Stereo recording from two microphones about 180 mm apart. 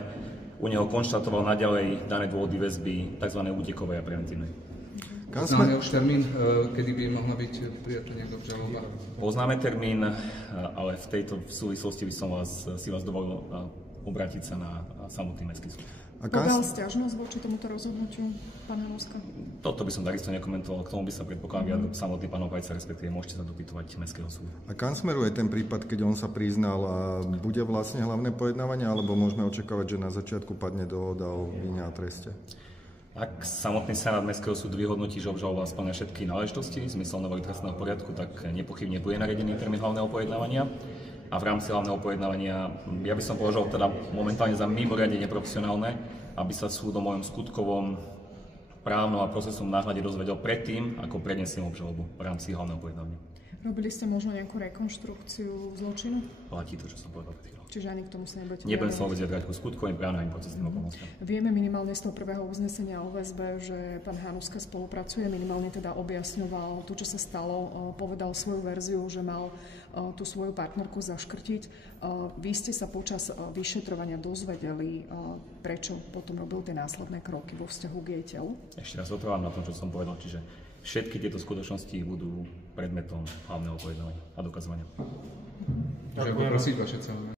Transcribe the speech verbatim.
u neho konštatoval naďalej dané dôvody väzby tzv. Útekovej a preventívnej. Poznáme už termín, kedy by mohla byť prijatá nejaká obžaloba? Poznáme termín, ale v tejto súvislosti by som vás, si vás dovolil obrátiť sa na samotný mestský súd. Podal sťažnosť voči tomuto rozhodnutiu pána Ruska? Toto by som takisto nekomentoval, k tomu by sa predpokladám vyjadril samotný pán Opajca, respektíve môžete sa dopytovať mestského súdu. A kam smeruje ten prípad, keď on sa priznal, a bude vlastne hlavné pojednávanie, alebo môžeme očakávať, že na začiatku padne dohoda o vine a treste? Ak samotný senát mestského súdu vyhodnotí, že obžaloba spĺňa všetky náležitosti zmyslom novely trestného poriadku, tak nepochybne bude nariadený termín hlavného pojednávania. A v rámci hlavného pojednávania ja by som považoval teda momentálne za mimoriadne neprofesionálne, aby sa súd o mojom skutkovom právnom a procesom náhľade dozvedel predtým, ako prednesiem obžalobu v rámci hlavného pojednávania. Robili ste možno nejakú rekonštrukciu zločinu? Platí to, čo som povedal pred chvíľou. Čiže ani k tomu sa nebudete vyjadrovať? Nebudem sa vôbec vyjadrať ku skutkovým právnym procesným okolnostiam. Vieme minimálne z toho prvého uznesenia o väzbe, že pán Hanuska spolupracuje, minimálne teda objasňoval to, čo sa stalo, povedal svoju verziu, že mal tú svoju partnerku zaškrtiť. Vy ste sa počas vyšetrovania dozvedeli, prečo potom robil tie následné kroky vo vzťahu k jej telu? Ešte raz otrvávam na tom, čo som povedal, čiže všetky tieto skutočnosti budú predmetom hlavného pojednávania a dokazovania. Ďakujem.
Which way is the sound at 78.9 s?
5° left (ahead or behind).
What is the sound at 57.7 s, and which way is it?
A woman's voice, 70° left (ahead or behind).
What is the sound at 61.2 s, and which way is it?
A woman's voice, 70° left (ahead or behind).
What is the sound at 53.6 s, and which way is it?
A woman's voice, 70° left (ahead or behind).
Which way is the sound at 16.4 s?
65° left (ahead or behind).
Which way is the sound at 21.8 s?
5° left (ahead or behind).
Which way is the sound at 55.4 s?
65° left (ahead or behind).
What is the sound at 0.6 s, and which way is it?
A man's voice, 10° left (ahead or behind).